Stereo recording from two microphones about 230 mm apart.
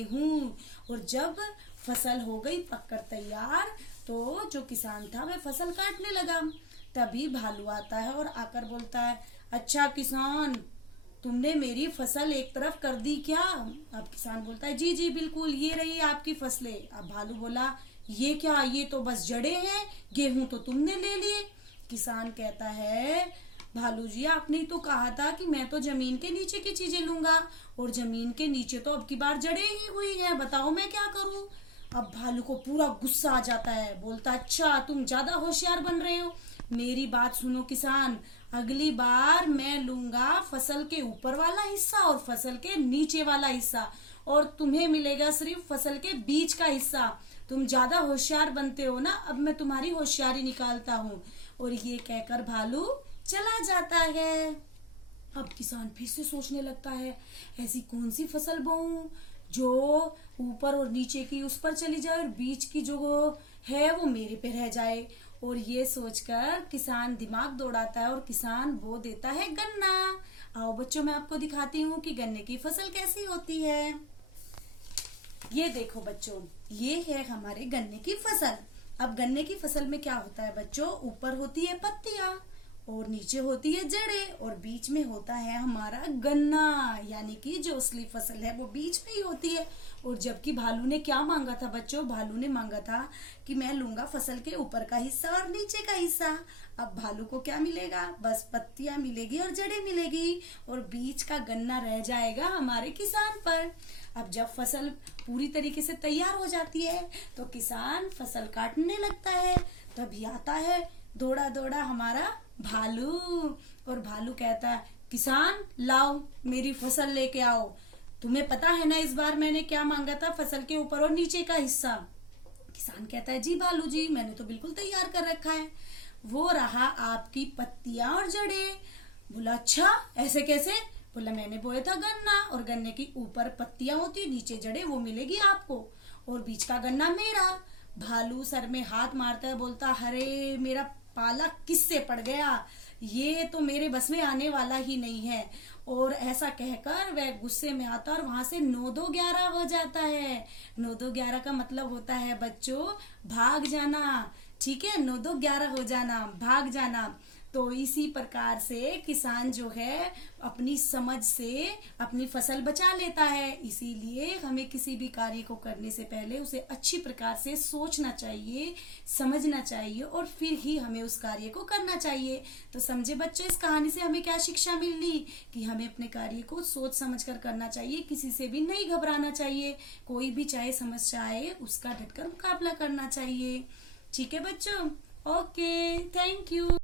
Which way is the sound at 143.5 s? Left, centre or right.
Left.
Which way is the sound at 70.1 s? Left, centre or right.
Left.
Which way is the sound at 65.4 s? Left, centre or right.
Left.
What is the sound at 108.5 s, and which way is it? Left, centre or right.
A woman's voice, left.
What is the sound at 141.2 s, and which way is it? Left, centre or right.
A woman's voice, left.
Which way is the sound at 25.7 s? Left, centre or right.
Left.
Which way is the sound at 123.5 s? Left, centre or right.
Left.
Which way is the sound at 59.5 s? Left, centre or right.
Left.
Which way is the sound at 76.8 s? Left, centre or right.
Left.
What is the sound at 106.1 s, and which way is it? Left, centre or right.
A woman's voice, left.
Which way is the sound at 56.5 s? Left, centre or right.
Left.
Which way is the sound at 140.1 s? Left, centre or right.
Left.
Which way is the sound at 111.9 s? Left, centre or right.
Left.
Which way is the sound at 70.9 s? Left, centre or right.
Left.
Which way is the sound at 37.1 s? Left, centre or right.
Left.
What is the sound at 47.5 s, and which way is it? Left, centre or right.
A woman's voice, left.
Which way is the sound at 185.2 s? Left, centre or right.
Left.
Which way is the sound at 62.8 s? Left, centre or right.
Left.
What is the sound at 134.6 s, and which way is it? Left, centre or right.
A woman's voice, left.